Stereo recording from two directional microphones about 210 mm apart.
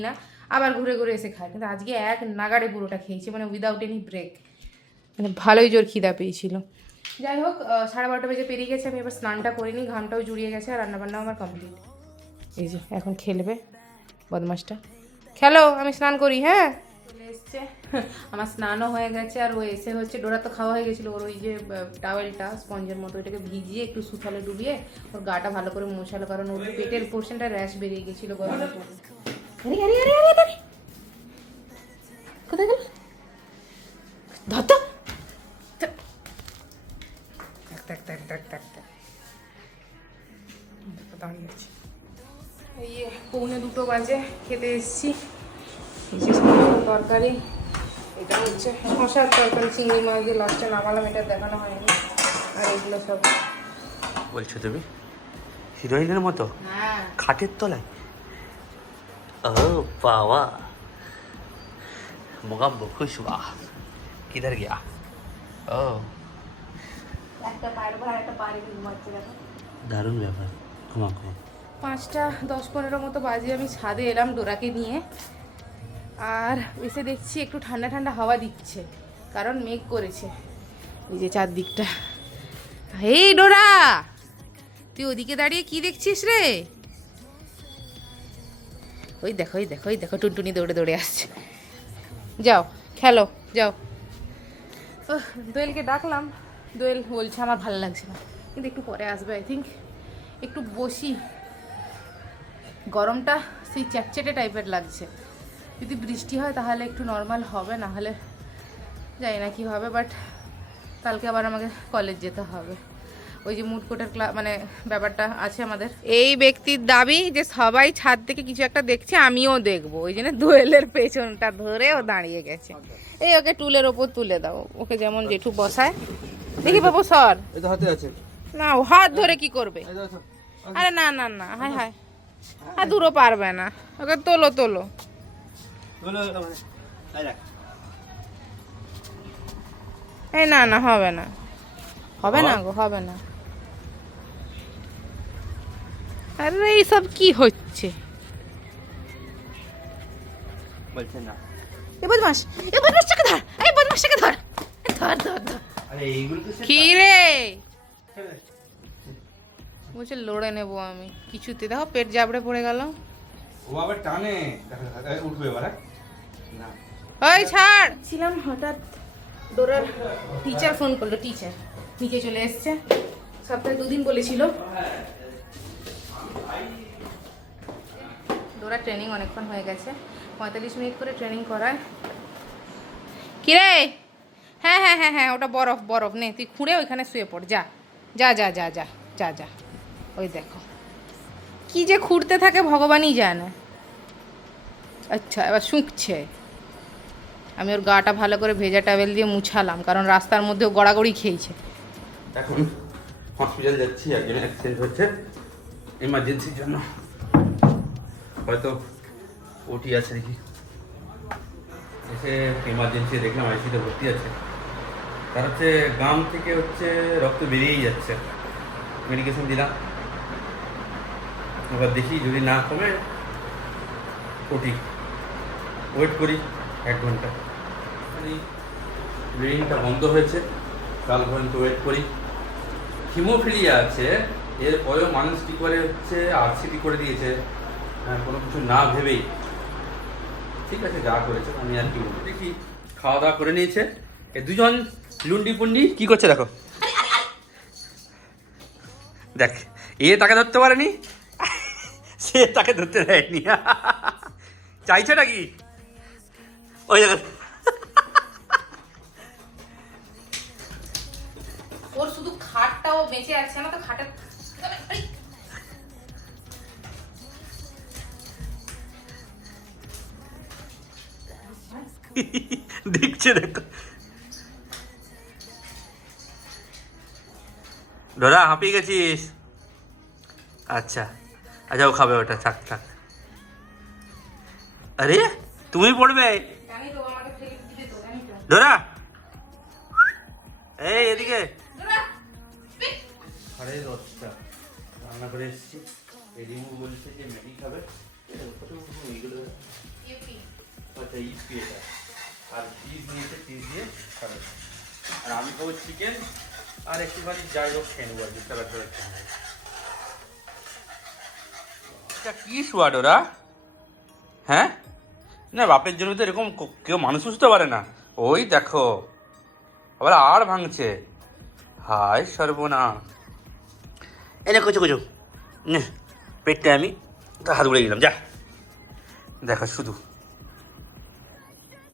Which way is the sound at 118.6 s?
5° right (ahead or behind).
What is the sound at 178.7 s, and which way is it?
A woman's voice, 5° right (ahead or behind).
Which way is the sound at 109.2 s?
5° right (ahead or behind).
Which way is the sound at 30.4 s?
10° left (ahead or behind).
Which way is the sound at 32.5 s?
20° right (ahead or behind).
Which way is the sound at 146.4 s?
Centre (ahead or behind).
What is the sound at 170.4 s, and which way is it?
A woman's voice, 5° right (ahead or behind).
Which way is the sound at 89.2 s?
Centre (ahead or behind).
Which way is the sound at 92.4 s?
Centre (ahead or behind).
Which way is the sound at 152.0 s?
15° right (ahead or behind).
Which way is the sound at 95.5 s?
5° left (ahead or behind).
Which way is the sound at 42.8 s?
Centre (ahead or behind).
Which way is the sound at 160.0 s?
Centre (ahead or behind).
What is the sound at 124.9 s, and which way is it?
Speech, 35° right (ahead or behind).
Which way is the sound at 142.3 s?
10° right (ahead or behind).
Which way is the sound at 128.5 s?
10° right (ahead or behind).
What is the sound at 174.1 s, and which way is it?
A woman's voice, 5° right (ahead or behind).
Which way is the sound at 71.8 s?
Centre (ahead or behind).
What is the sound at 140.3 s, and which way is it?
A woman's voice, 10° right (ahead or behind).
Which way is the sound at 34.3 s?
5° right (ahead or behind).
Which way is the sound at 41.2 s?
5° right (ahead or behind).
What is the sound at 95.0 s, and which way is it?
A woman's voice, 15° right (ahead or behind).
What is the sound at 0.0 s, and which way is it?
A woman's voice, centre (ahead or behind).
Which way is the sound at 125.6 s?
15° right (ahead or behind).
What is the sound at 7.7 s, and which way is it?
A woman's voice, 5° left (ahead or behind).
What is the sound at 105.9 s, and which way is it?
Speech, centre (ahead or behind).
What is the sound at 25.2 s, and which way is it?
A woman's voice, centre (ahead or behind).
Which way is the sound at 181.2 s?
5° right (ahead or behind).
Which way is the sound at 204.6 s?
15° left (ahead or behind).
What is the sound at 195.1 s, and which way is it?
Speech, 10° right (ahead or behind).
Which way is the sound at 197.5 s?
Centre (ahead or behind).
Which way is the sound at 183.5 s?
Centre (ahead or behind).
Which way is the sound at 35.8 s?
5° right (ahead or behind).